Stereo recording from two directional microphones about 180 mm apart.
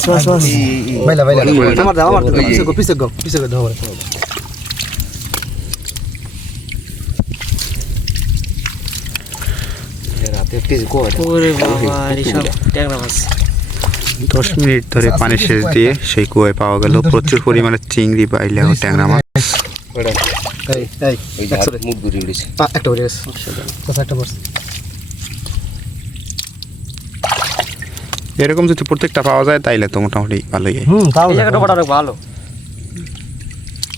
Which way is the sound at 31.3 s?
20° left (ahead or behind).